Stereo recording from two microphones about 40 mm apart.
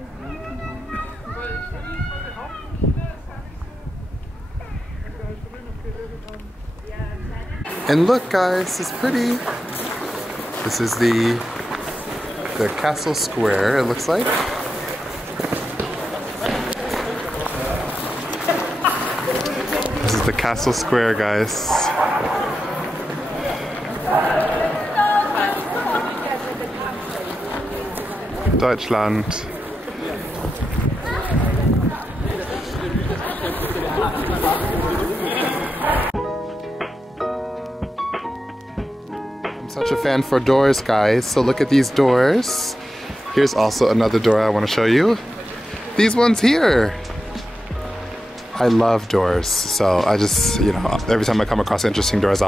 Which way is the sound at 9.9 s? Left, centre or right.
Centre.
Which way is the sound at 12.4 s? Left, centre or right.
Centre.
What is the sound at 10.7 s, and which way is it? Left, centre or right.
Speech, centre.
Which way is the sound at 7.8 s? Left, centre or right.
Centre.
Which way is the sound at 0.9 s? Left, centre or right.
Left.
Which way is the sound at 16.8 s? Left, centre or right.
Centre.